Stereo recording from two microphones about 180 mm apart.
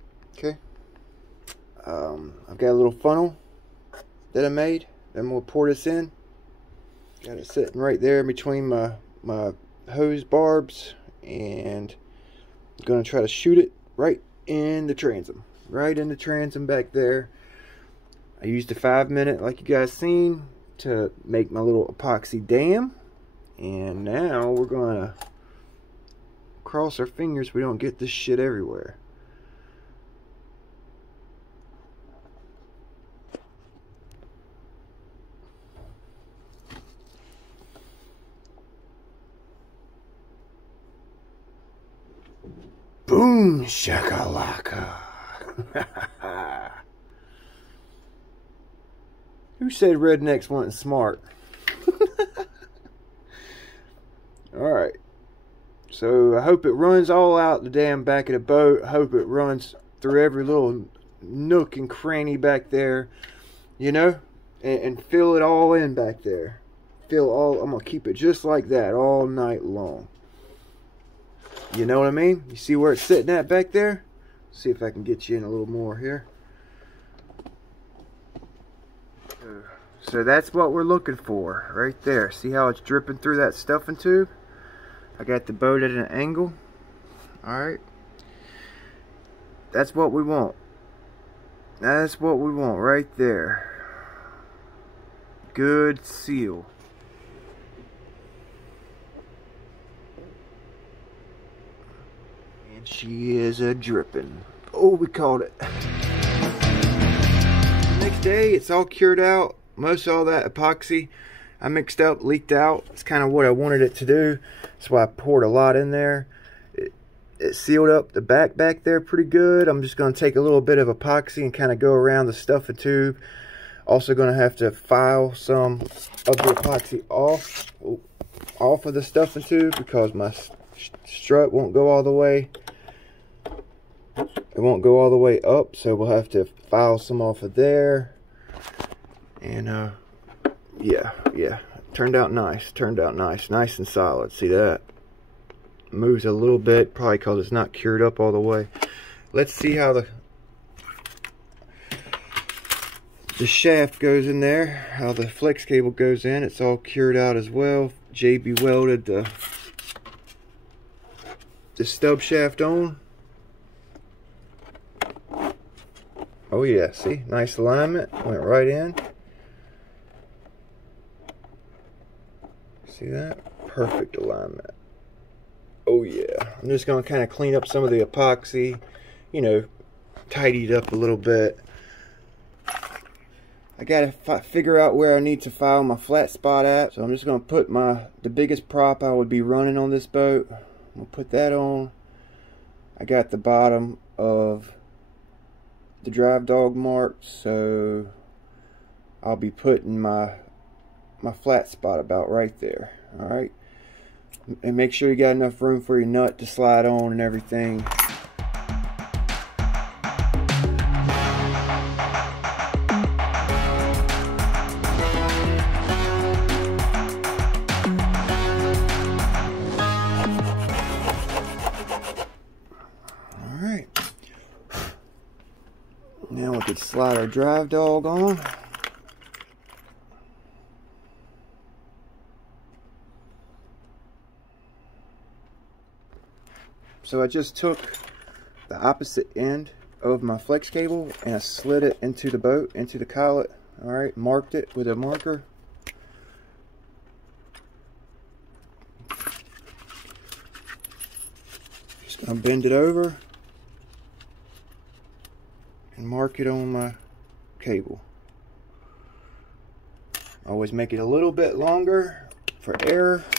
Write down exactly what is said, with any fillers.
Okay. Um, I've got a little funnel that I made. I'm going to pour this in. Got it sitting right there between my, my hose barbs, and I'm going to try to shoot it right in the transom. Right in the transom back there. I used a five minute, like you guys seen, to make my little epoxy dam. And now we're going to cross our fingers we don't get this shit everywhere. Boom shakalaka. Who said rednecks wasn't smart? Alright. So I hope it runs all out the damn back of the boat. I hope it runs through every little nook and cranny back there. You know? And, and fill it all in back there. Fill all, I'm going to keep it just like that all night long. You know what I mean? You see where it's sitting at back there? See if I can get you in a little more here. So that's what we're looking for right there. See how it's dripping through that stuffing tube? I got the boat at an angle. Alright. That's what we want. That's what we want right there. Good seal. And she is a dripping. Oh, we caught it. Next day, it's all cured out. Most all that epoxy I mixed up, leaked out. It's kind of what I wanted it to do. That's why I poured a lot in there. It, it sealed up the back back there pretty good. I'm just going to take a little bit of epoxy and kind of go around the stuffing tube. Also going to have to file some of the epoxy off, off of the stuffing tube because my strut won't go all the way. It won't go all the way up, so we'll have to file some off of there. And uh yeah, yeah. Turned out nice. Turned out nice. Nice and solid. See that? Moves a little bit, probably because it's not cured up all the way. Let's see how the the shaft goes in there, how the flex cable goes in. It's all cured out as well. J B welded the the stub shaft on. Oh yeah, see? Nice alignment. Went right in. See that? Perfect alignment. Oh yeah. I'm just going to kind of clean up some of the epoxy. You know, tidy it up a little bit. I got to figure out where I need to file my flat spot at. So I'm just going to put my the biggest prop I would be running on this boat. I'm going to put that on. I got the bottom of the drive dog marked, so I'll be putting my my flat spot about right there. Alright, and make sure you got enough room for your nut to slide on and everything. Alright, now we can slide our drive dog on. So I just took the opposite end of my flex cable and I slid it into the boat, into the collet. Alright, marked it with a marker. Just gonna bend it over and mark it on my cable. Always make it a little bit longer for error.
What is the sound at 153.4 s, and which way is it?
Speech, 15° right (ahead or behind).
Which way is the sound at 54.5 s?
10° left (ahead or behind).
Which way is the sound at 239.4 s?
20° right (ahead or behind).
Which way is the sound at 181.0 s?
15° left (ahead or behind).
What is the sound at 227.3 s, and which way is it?
Speech, 25° right (ahead or behind).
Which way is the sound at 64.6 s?
5° left (ahead or behind).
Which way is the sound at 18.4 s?
5° right (ahead or behind).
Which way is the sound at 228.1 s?
Centre (ahead or behind).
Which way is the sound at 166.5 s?
10° right (ahead or behind).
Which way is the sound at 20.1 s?
20° left (ahead or behind).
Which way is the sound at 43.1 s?
15° left (ahead or behind).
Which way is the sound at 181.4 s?
25° left (ahead or behind).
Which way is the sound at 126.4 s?
20° right (ahead or behind).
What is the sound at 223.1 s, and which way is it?
Cutlery, 35° right (ahead or behind).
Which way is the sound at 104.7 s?
15° right (ahead or behind).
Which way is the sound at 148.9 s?
5° right (ahead or behind).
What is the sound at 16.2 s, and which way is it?
Speech, 30° left (ahead or behind).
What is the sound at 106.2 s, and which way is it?
Music, centre (ahead or behind).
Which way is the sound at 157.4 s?
10° right (ahead or behind).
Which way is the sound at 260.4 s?
45° right (ahead or behind).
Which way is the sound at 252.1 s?
35° right (ahead or behind).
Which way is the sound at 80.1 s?
5° right (ahead or behind).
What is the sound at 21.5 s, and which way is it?
Speech, 10° right (ahead or behind).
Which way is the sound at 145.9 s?
15° right (ahead or behind).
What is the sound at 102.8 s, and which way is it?
Speech, 10° left (ahead or behind).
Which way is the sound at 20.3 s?
30° left (ahead or behind).